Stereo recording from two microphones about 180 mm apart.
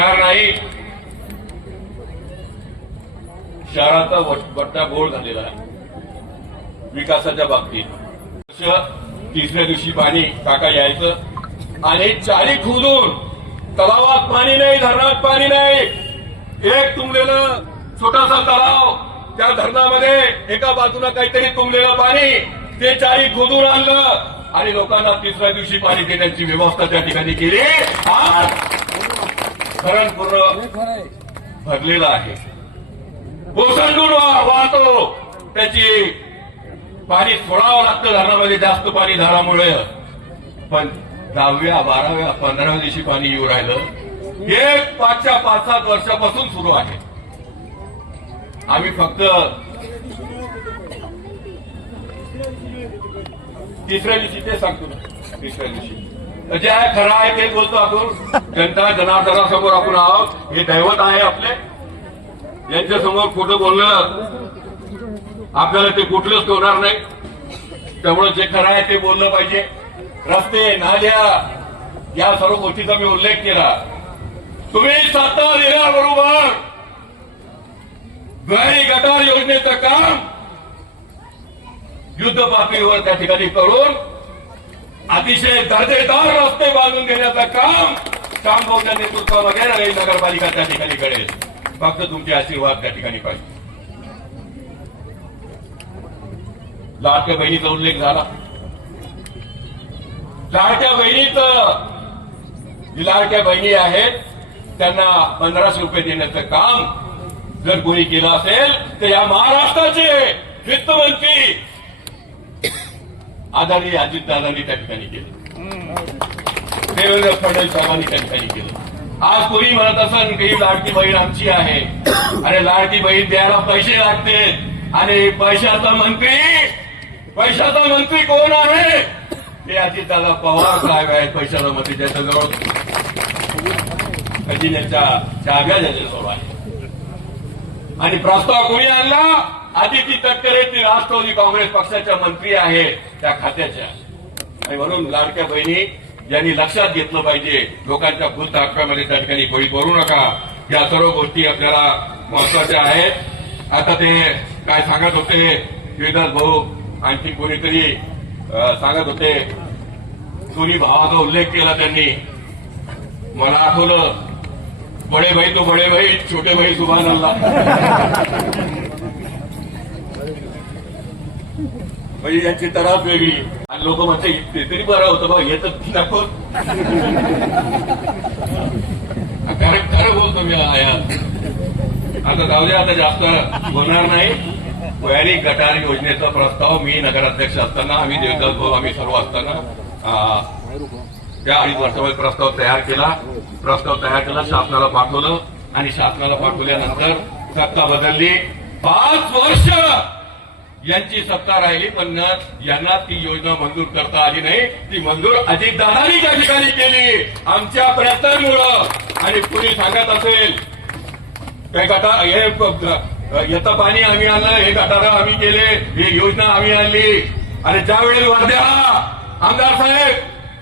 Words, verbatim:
नाही शहराचा वट्टा गोळ झालेला आहे विकासाच्या बाबतीत. तिसऱ्या दिवशी पाणी काका यायचं आणि चारी खोदून तलावात पाणी नाही, धरणात पाणी नाही, एक तुंबलेलं छोटासा तलाव, त्या धरणामध्ये एका बाजूला काहीतरी तुंबलेलं पाणी, ते चारी खोदून आणलं आणि लोकांना तिसऱ्या दिवशी पाणी देण्याची व्यवस्था त्या ठिकाणी केली. आज धरण पूर्ण भरलेलं आहे, ओसंडून वाहतो, त्याची पाणी सोडावं लागतं धरणामध्ये जास्त पाणी झाल्यामुळे. पण दहाव्या बाराव्या पंधराव्या दिवशी पाणी येऊ राहिलं, हे पाचच्या पाच सात वर्षापासून सुरू आहे. आम्ही फक्त तिसऱ्या दिवशी ते सांगतो ना, तिसऱ्या दिवशी जे आहे खरं आहे ते बोलतो आपण. जनता जनार्दनासमोर आपण आहोत, हे दैवत आहे आपले, यांच्यासमोर खोटं बोलणं आपल्याला ते कुठलंच होणार नाही. त्यामुळे जे खरं आहे ते बोललं पाहिजे. रस्ते नाल्या या सर्व गोष्टीचा मी उल्लेख केला. तुम्ही सत्ता दिल्याबरोबर गैरी गटार योजनेचं काम युद्ध पातळीवर त्या ठिकाणी करून अतिशय दर्जेदार रस्ते बांधून घेण्याचं काम शामभाऊच्या नेतृत्वामध्ये रई नगरपालिका त्या ठिकाणी करेल. फक्त तुमचे आशीर्वाद त्या ठिकाणी पाहिजे. लाडक्या बहिणीचा उल्लेख झाला. लाडक्या बहिणीचं जी लाडक्या बहिणी आहेत त्यांना पंधराशे रुपये देण्याचं काम जर कोणी केलं असेल तर या महाराष्ट्राचे वित्तमंत्री आदरणीय अजितदादांनी त्या ठिकाणी केलं, देवेंद्र फडणवीस साहेबांनी त्या ठिकाणी केलं. आज कोणी म्हणत असेल की लाडकी बहीण आमची आहे, अरे लाडकी बहीण द्यायला पैसे लागते आणि पैशाचा मंत्री पैशाचा मंत्री कोण आहे? ते अजितदादा पवार साहेब आहेत. पैशाचा मंत्री त्याच्याजवळ खजिन्याच्या चाव्या ज्याच्याजवळ आहे. आणि प्रस्ताव कोणी आणला? आदिती तटकरे, ती राष्ट्रवादी काँग्रेस पक्षाच्या मंत्री आहेत त्या खात्याच्या. आणि म्हणून लाडक्या बहिणी यांनी लक्षात घेतलं पाहिजे, लोकांच्या भूत हक्कामध्ये त्या ठिकाणी कोळी करू नका. या सर्व गोष्टी आपल्याला महत्वाच्या आहेत. आता ते काय सांगत होते शिवदास भाऊ, आणखी कोणीतरी सांगत होते, दोन्ही भावाचा उल्लेख केला त्यांनी. मला आठवलं, बडे भाई तो बडे भाई, छोटे भाई सुभान अल्लाह. म्हणजे यांची तरास वेगळी. आणि लोक म्हणते ते तरी बरं होतं बघ, हे तर दाखव. खरं खरं बोलतो मी यार. आता जाऊ दे, आता जास्त होणार नाही. वैरी गटार योजनेचा प्रस्ताव मी नगराध्यक्ष असताना, आम्ही देवदास भाऊ आम्ही सर्व असताना त्या अडीच वर्षामध्ये प्रस्ताव तयार केला. प्रस्ताव तयार केला, शासनाला पाठवलं आणि शासनाला पाठवल्यानंतर सत्ता बदलली. पाच वर्ष यांची सत्ता राहिली, पण यांना ती योजना मंजूर करता आली नाही. ती मंजूर अजितदादांनी त्या ठिकाणी केली आमच्या प्रयत्नांमुळं. आणि कुणी सांगत असेल काय गटार हे येतं पाणी आम्ही आणलं, हे गटार आम्ही केले, ही योजना आम्ही आणली. आणि ज्यावेळेस वर्ध्याला आमदार साहेब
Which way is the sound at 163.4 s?
60° left (ahead or behind).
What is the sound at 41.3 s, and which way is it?
A man's voice, 50° left (ahead or behind).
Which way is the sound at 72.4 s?
70° left (ahead or behind).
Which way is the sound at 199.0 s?
70° left (ahead or behind).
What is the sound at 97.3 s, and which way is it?
A man's voice, 70° left (ahead or behind).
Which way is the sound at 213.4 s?
65° left (ahead or behind).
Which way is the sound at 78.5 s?
65° left (ahead or behind).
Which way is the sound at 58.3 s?
35° left (ahead or behind).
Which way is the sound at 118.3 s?
65° left (ahead or behind).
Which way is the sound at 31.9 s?
65° left (ahead or behind).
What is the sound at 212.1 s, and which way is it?
A man's voice, 70° left (ahead or behind).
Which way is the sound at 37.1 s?
70° left (ahead or behind).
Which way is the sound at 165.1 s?
65° left (ahead or behind).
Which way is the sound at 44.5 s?
55° left (ahead or behind).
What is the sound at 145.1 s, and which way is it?
A man's voice, 65° left (ahead or behind).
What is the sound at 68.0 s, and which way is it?
A man's voice, 25° left (ahead or behind).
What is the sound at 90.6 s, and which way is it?
A man's voice, 55° left (ahead or behind).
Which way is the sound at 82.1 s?
70° left (ahead or behind).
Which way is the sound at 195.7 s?
60° left (ahead or behind).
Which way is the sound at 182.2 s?
60° left (ahead or behind).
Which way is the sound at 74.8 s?
65° left (ahead or behind).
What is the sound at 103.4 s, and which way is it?
A man's voice, 70° left (ahead or behind).